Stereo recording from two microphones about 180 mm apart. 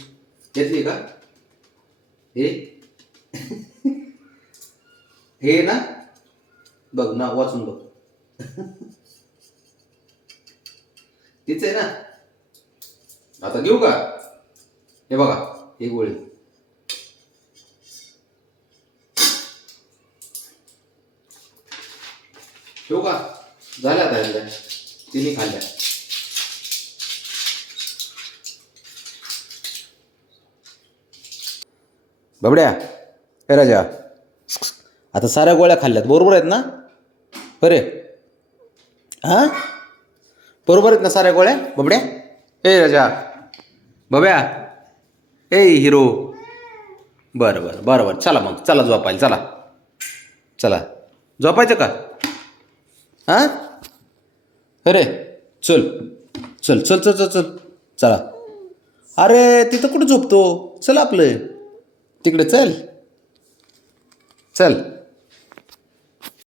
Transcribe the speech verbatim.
घेतली का? हे हे ना बघ ना, वाचून बघ. तीच आहे ना. आता घेऊ का? हे बघा, ही गोळी. ठेवू का? झाल्या आता तिन्ही खाल्ल्या. बाबड्या, हे राजा, आता साऱ्या गोळ्या खाल्ल्यात, बरोबर आहेत ना? बरे हां, बरोबर आहेत ना साऱ्या गोळ्या बाबड्या? ए राजा, बाब्या, ए हिरो. बरं बरं बरं बरं, चला मग, चला झोपायला, चला चला झोपायचं का? हां, अरे चल चल चल चल चल चल चला. अरे तिथं कुठं झोपतो? चल आपलं तिकडे, चल चल.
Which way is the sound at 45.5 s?
15° left (ahead or behind).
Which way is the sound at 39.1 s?
30° left (ahead or behind).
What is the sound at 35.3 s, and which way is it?
Speech, 30° left (ahead or behind).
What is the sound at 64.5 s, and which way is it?
Speech, 15° left (ahead or behind).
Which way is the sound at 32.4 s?
15° left (ahead or behind).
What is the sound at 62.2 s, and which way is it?
Speech, 30° left (ahead or behind).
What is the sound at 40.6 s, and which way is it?
A man's voice, 30° left (ahead or behind).